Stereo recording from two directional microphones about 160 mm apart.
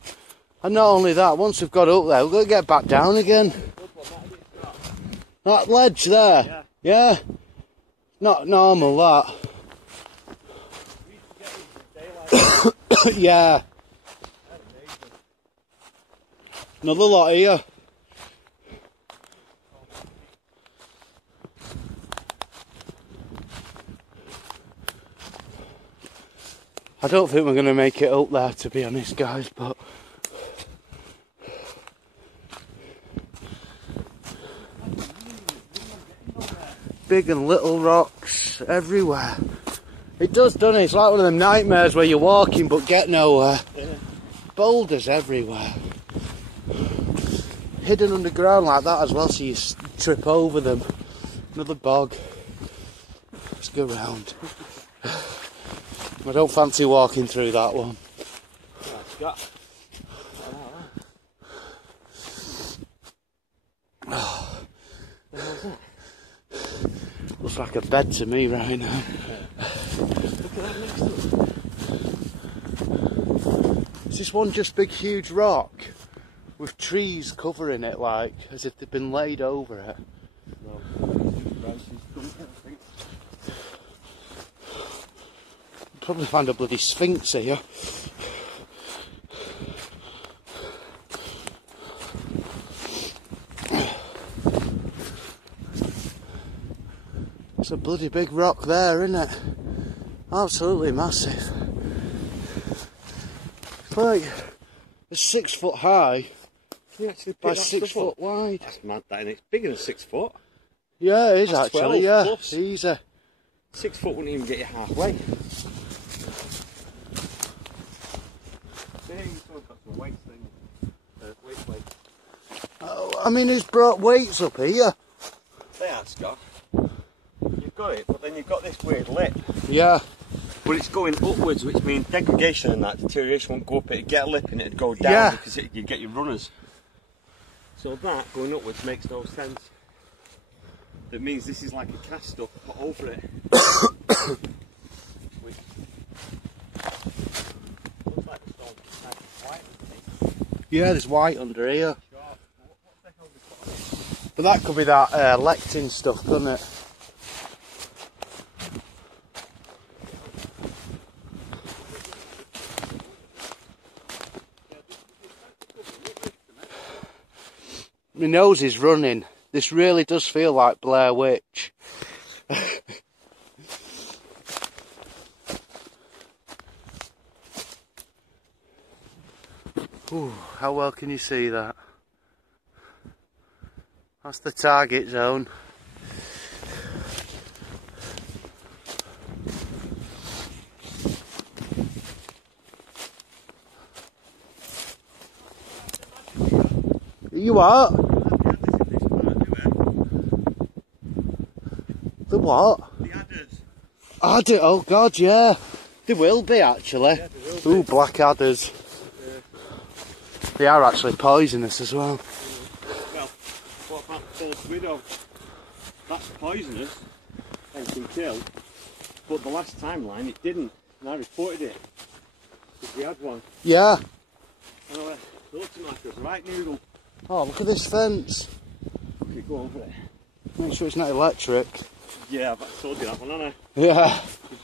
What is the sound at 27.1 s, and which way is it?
Speech, centre (ahead or behind).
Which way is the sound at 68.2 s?
40° left (ahead or behind).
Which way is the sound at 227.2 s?
35° left (ahead or behind).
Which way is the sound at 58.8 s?
40° left (ahead or behind).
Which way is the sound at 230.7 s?
40° left (ahead or behind).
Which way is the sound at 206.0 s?
60° left (ahead or behind).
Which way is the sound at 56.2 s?
30° right (ahead or behind).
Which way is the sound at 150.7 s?
45° right (ahead or behind).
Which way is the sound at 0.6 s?
5° right (ahead or behind).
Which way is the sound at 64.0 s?
25° right (ahead or behind).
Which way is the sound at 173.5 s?
45° left (ahead or behind).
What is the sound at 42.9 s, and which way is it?
Speech, 45° right (ahead or behind).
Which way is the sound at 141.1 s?
90° right.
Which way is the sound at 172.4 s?
55° left (ahead or behind).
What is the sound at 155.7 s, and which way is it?
Speech, 25° left (ahead or behind).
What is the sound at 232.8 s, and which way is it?
Speech, 55° right (ahead or behind).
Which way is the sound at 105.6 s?
55° left (ahead or behind).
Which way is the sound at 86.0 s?
35° left (ahead or behind).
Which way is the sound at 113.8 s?
60° left (ahead or behind).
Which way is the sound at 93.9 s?
45° left (ahead or behind).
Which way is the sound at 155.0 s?
5° right (ahead or behind).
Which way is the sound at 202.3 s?
30° left (ahead or behind).